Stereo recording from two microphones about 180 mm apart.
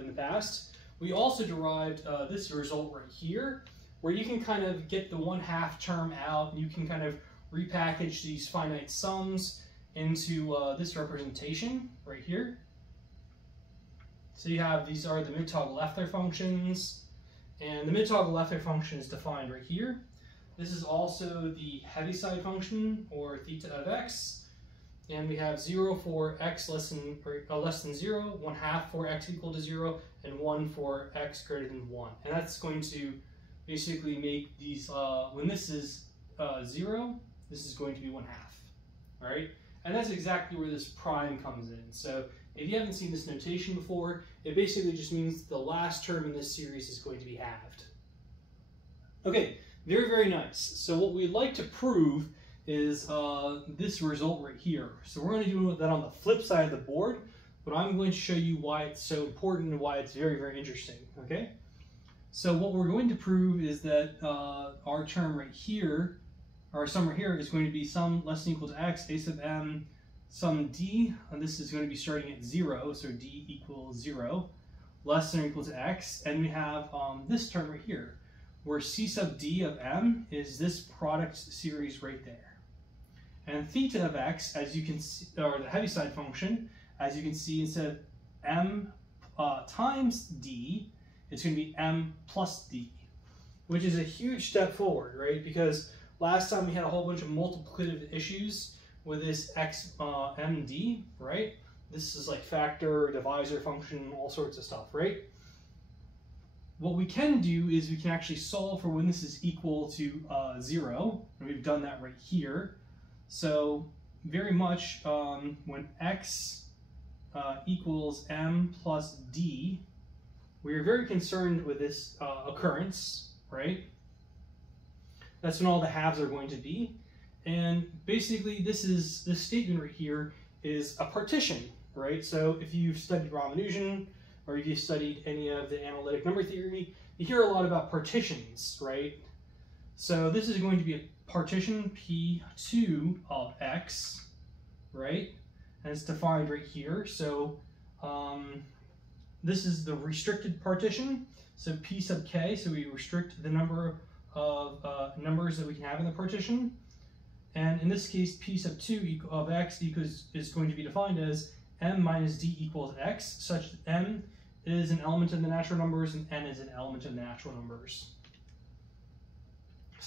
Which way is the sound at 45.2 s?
25° left (ahead or behind).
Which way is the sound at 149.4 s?
5° left (ahead or behind).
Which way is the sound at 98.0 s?
25° left (ahead or behind).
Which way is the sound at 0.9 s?
30° left (ahead or behind).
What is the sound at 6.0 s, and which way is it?
Speech, 20° left (ahead or behind).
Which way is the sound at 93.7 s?
10° left (ahead or behind).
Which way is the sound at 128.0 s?
5° left (ahead or behind).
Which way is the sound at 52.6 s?
10° left (ahead or behind).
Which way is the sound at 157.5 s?
5° left (ahead or behind).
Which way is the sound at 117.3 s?
Centre (ahead or behind).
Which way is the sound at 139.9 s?
10° left (ahead or behind).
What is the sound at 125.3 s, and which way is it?
Speech, 10° left (ahead or behind).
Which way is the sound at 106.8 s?
Centre (ahead or behind).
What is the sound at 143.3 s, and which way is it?
Speech, centre (ahead or behind).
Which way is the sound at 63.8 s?
Centre (ahead or behind).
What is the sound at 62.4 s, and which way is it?
Speech, centre (ahead or behind).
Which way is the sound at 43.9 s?
35° left (ahead or behind).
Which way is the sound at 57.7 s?
10° left (ahead or behind).